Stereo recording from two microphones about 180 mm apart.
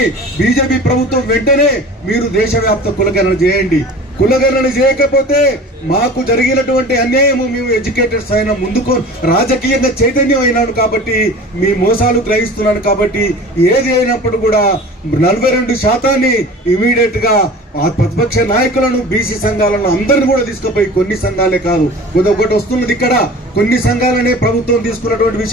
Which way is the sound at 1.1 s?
55° left (ahead or behind).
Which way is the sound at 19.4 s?
55° left (ahead or behind).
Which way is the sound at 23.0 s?
60° left (ahead or behind).